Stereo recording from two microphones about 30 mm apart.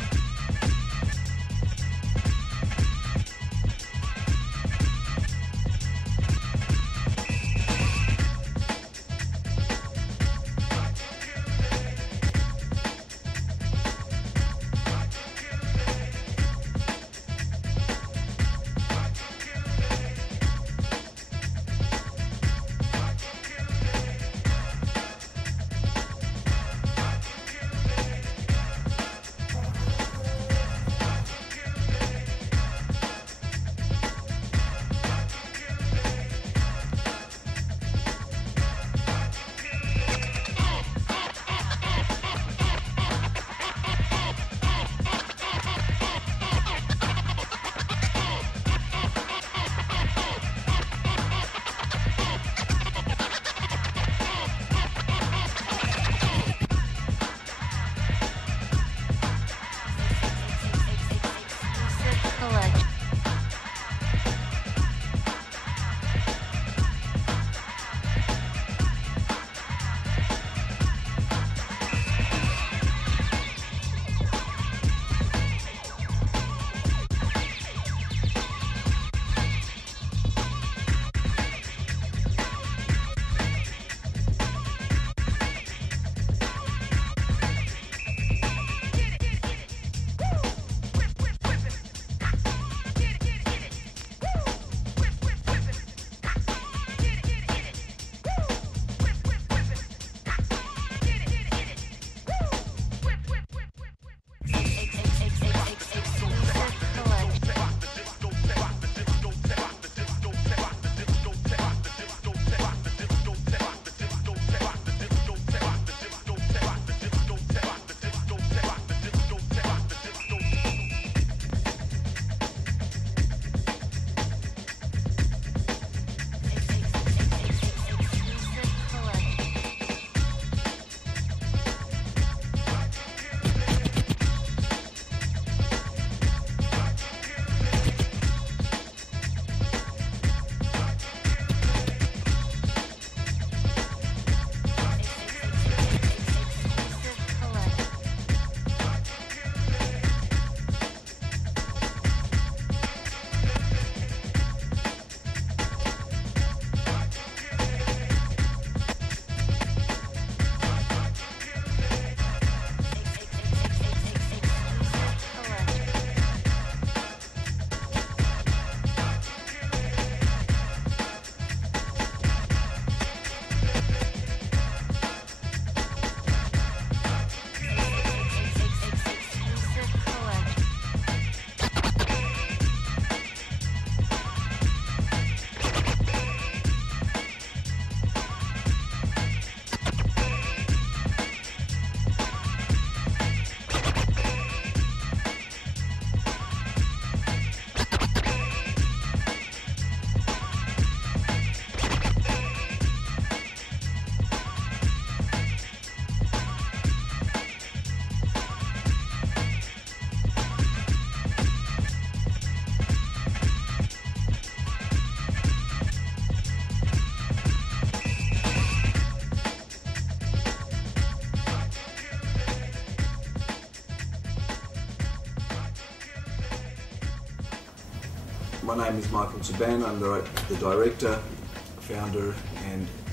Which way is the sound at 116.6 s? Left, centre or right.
Left.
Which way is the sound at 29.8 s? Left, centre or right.
Left.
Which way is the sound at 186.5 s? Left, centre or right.
Left.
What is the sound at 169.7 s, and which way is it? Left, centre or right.
Music, left.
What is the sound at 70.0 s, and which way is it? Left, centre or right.
Music, left.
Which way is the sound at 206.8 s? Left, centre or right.
Left.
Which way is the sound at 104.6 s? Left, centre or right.
Left.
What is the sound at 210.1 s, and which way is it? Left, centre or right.
Music, left.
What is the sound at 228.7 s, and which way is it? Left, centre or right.
A man's voice, centre.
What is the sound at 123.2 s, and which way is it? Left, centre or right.
Music, centre.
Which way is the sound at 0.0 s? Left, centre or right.
Left.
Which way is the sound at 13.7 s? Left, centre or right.
Left.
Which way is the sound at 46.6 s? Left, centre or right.
Centre.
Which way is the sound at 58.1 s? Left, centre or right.
Left.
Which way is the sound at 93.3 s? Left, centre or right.
Left.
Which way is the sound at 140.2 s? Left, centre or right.
Centre.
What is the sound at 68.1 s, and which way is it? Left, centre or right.
Music, left.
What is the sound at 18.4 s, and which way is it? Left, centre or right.
Music, centre.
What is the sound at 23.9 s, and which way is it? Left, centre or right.
Music, left.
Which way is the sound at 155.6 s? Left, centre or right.
Left.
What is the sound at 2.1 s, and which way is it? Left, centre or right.
Music, centre.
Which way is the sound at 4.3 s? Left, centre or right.
Left.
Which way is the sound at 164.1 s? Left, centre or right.
Left.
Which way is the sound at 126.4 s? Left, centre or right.
Left.